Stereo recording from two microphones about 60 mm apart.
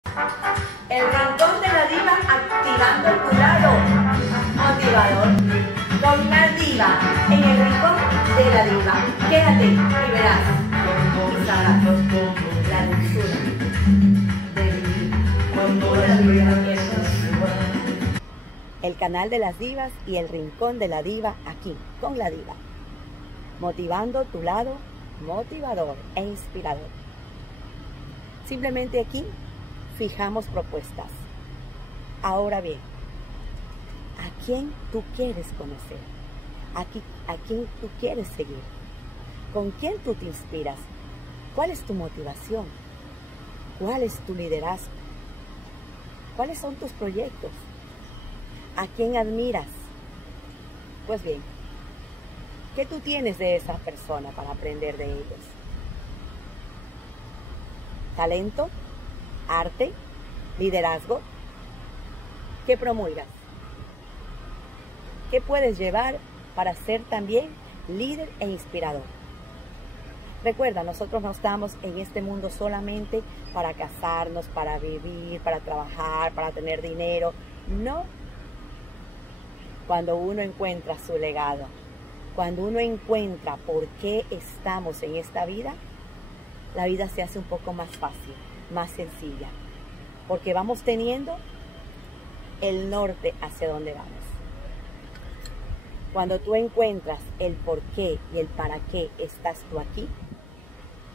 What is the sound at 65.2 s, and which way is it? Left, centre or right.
Speech, right.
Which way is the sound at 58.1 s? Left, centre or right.
Right.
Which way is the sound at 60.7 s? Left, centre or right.
Right.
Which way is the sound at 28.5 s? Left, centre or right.
Right.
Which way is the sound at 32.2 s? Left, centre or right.
Right.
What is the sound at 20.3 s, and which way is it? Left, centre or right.
Speech, right.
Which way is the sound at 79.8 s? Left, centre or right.
Right.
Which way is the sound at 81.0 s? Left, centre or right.
Right.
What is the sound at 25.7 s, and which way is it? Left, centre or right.
Speech, right.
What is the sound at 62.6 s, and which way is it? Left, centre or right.
Speech, right.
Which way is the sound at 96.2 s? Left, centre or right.
Right.